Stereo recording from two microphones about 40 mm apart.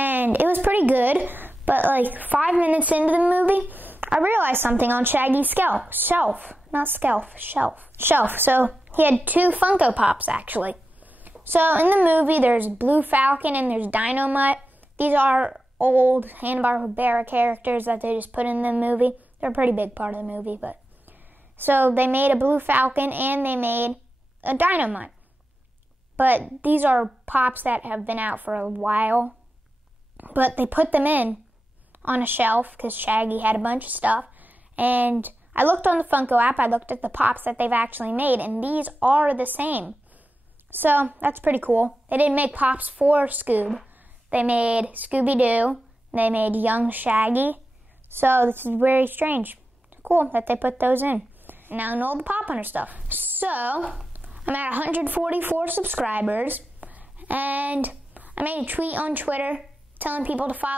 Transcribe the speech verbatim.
and it was pretty good, but like five minutes into the movie, I realized something on Shaggy's shelf. Shelf. Not shelf. Shelf. Shelf. So he had two Funko Pops, actually. So in the movie, there's Blue Falcon and there's Dynomutt. These are old Hanna-Barbera characters that they just put in the movie. They're a pretty big part of the movie, but... So they made a Blue Falcon and they made a Dynomutt. But these are Pops that have been out for a while. But they put them in on a shelf because Shaggy had a bunch of stuff. And I looked on the Funko app, I looked at the Pops that they've actually made, and these are the same. So that's pretty cool. They didn't make Pops for Scoob. They made Scooby-Doo. They made Young Shaggy. So this is very strange. Cool that they put those in. Now I know all the Pop Hunter stuff. So I'm at one hundred forty-four subscribers, and I made a tweet on Twitter telling people to follow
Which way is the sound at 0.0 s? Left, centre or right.
Right.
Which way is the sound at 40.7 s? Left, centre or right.
Right.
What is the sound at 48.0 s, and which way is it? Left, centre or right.
A woman's voice, right.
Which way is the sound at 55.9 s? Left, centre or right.
Right.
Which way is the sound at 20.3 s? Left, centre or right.
Right.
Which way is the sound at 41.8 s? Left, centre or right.
Right.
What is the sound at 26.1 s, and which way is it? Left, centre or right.
A woman's voice, right.